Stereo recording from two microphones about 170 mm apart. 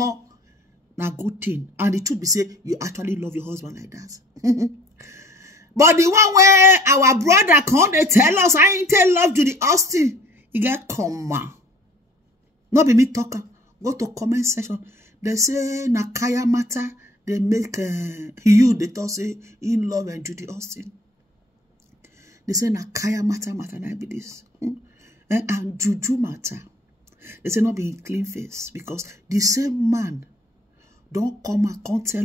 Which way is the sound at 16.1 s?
20° right (ahead or behind).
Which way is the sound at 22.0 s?
15° right (ahead or behind).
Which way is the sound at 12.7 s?
15° right (ahead or behind).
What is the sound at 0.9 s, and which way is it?
Speech, 15° right (ahead or behind).